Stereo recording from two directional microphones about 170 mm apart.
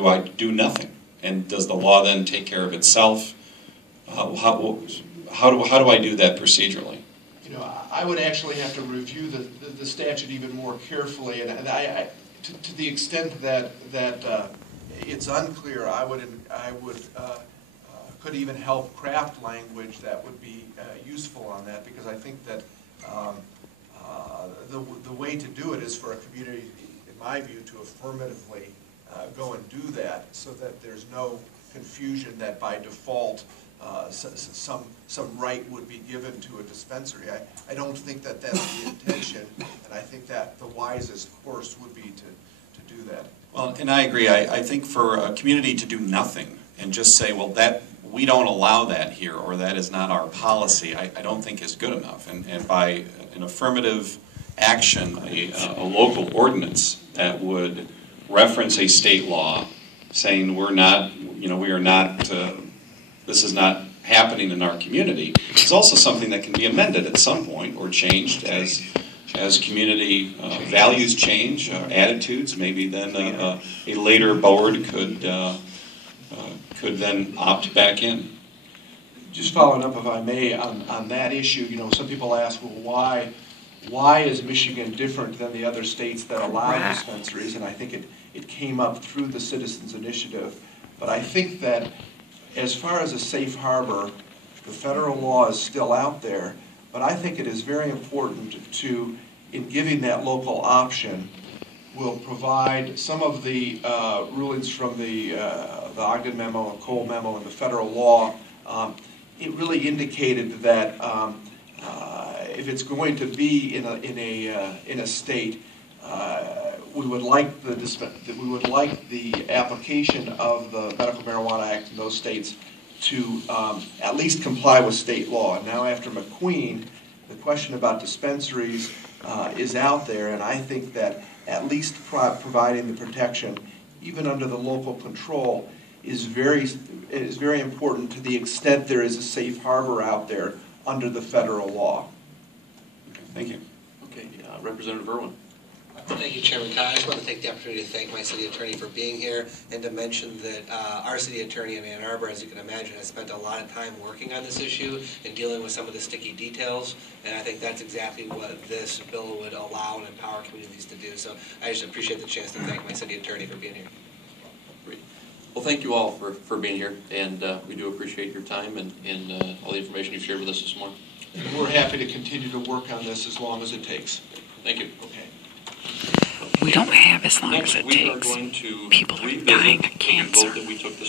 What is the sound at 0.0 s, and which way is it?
A man's voice, 60° right (ahead or behind).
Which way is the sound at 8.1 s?
55° right (ahead or behind).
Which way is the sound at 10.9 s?
50° right (ahead or behind).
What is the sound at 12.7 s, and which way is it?
A man's voice, 55° right (ahead or behind).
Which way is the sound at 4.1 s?
60° right (ahead or behind).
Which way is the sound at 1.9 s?
50° right (ahead or behind).